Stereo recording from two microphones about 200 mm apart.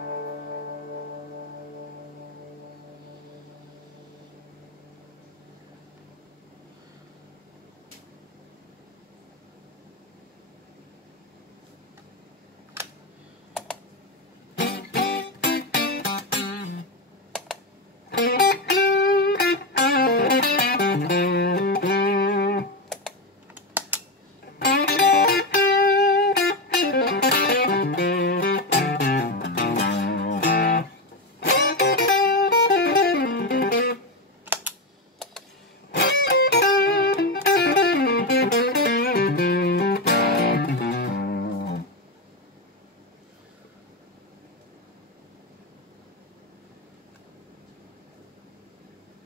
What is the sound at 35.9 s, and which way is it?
Music, 55° left (ahead or behind).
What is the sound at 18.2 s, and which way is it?
Music, 50° left (ahead or behind).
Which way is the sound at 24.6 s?
55° left (ahead or behind).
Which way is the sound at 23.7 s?
10° right (ahead or behind).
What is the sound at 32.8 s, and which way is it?
Music, 50° left (ahead or behind).